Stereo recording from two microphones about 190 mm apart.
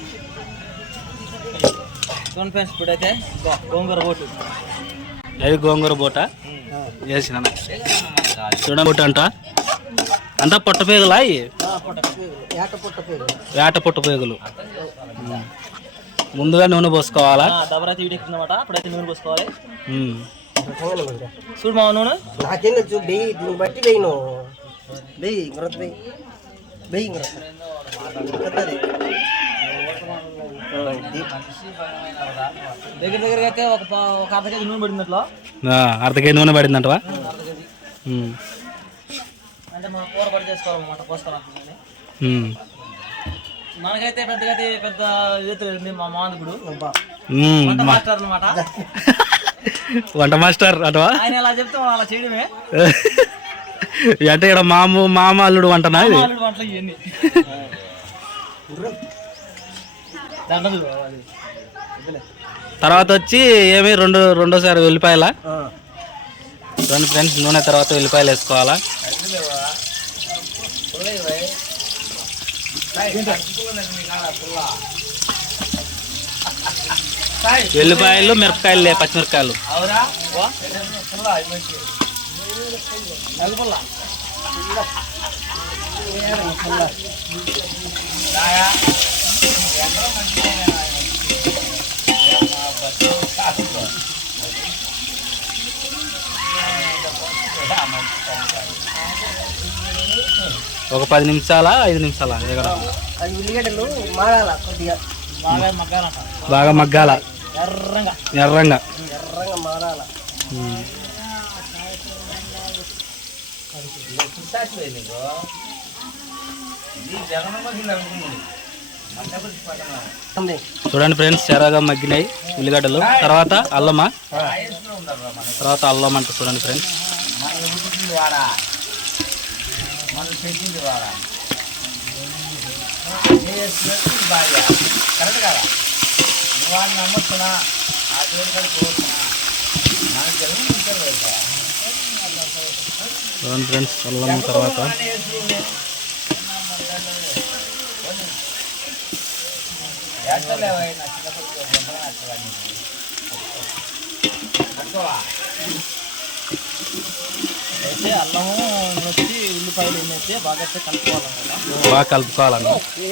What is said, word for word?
చూడండి ఫ్రెండ్స్ ఇప్పుడైతే గోంగూర బోటు అది గోంగూర బోట వేసిన చూడండి బోటు అంట అంతా పొట్ట పేగులా వేట పొట్ట పేగులు ముందుగా నూనె పోసుకోవాలా దబరైతే వీడియో అనమాట అప్పుడైతే నూనె పోసుకోవాలి చూడు మా నూనె నాకేం చూడు దీన్ని బట్టి వేయను వెయ్యి ఇంకొక వెయ్యి వెయ్యి ఇంకొక దగ్గర దగ్గరగా అయితే ఒక ఒక అర్ధ కేజీ నూనె పడింది అట్లా అర్ధ కేజీ నూనె పడిందంటవా అంటే మనం కూర పడి చేసుకోవాలన్నమాట పోసుకోవాలి మనకైతే పెద్దగా పెద్ద ఇది మా మాందుకుడు వంట మాస్టర్ అనమాట వంట మాస్టర్ అటవా ఆయన ఎలా చెప్తే మనం అలా చేయడమే అంటే ఇక్కడ మాము మామ అల్లుడు వంటనా ఇది వంటలు ఇవన్నీ తర్వాత వచ్చి ఏమి రెండు రెండోసారి వెల్లిపాయల రెండు ఫ్రెండ్స్ నూనె తర్వాత వెల్లిపాయలు వేసుకోవాలా వెల్లిపాయలు మిరపకాయలు లే పచ్చిమిరపకాయలు ఒక పది నిమిషాలా ఐదు నిమిషాలా ఉల్లిగడ్డలు మాగాల కొద్దిగా బాగా మగ్గాల ఎర్రంగా ఎర్రంగా ఎర్రంగా మాగాల చూడండి ఫ్రెండ్స్ ఎర్రగా మగ్గినాయి ఉల్లిగడ్డలు తర్వాత అల్లమా తర్వాత అల్లం అంట చూడండి ఫ్రెండ్స్ కరెక్ట్ కదా నువ్వు వాడిని నమ్మొచ్చునా ఆ దేవుడి కాడికి పోవచ్చునా నాకు తెలియదు ఫ్రెండ్స్ అల్లం తర్వాత అయితే అల్లము వచ్చి ఉల్లిపాయలు అయితే బాగా కలుపుకోవాలన్నమాట బాగా కలుపుకోవాలన్నమాట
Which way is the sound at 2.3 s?
55° right (ahead or behind).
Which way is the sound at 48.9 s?
10° right (ahead or behind).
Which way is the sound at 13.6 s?
5° right (ahead or behind).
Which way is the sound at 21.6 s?
35° right (ahead or behind).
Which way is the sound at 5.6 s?
30° left (ahead or behind).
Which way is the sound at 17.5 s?
40° right (ahead or behind).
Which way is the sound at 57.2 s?
10° right (ahead or behind).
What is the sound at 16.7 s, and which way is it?
A man's voice, 30° left (ahead or behind).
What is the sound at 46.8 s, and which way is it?
A man's voice, 10° right (ahead or behind).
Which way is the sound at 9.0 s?
25° left (ahead or behind).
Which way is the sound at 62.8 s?
5° right (ahead or behind).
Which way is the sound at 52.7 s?
5° right (ahead or behind).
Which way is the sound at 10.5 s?
5° right (ahead or behind).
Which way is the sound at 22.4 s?
10° left (ahead or behind).